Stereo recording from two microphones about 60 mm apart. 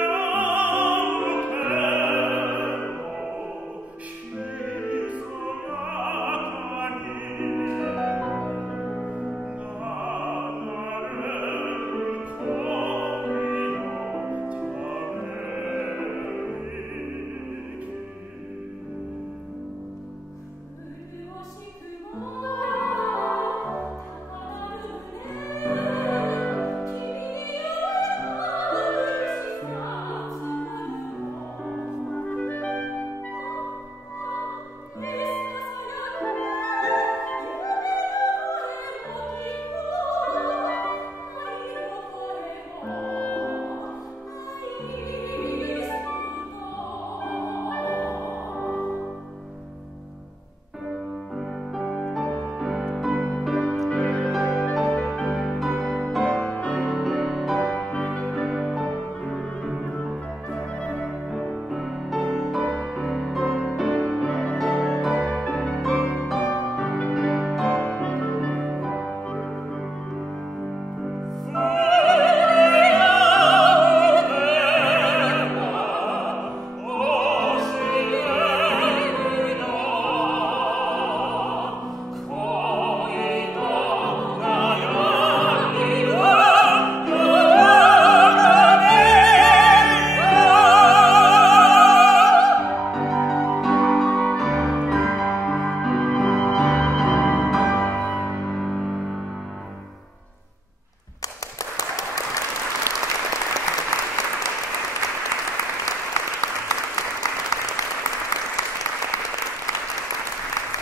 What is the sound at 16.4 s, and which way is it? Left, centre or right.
Opera, right.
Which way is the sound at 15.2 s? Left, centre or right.
Right.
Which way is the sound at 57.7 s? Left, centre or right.
Centre.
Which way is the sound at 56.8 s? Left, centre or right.
Centre.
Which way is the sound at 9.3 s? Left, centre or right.
Centre.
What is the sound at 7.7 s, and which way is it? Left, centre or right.
Music, centre.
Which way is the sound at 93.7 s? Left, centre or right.
Centre.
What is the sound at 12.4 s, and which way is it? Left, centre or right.
Opera, right.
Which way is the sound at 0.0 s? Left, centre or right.
Right.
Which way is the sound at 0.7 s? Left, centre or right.
Right.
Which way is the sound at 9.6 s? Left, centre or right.
Right.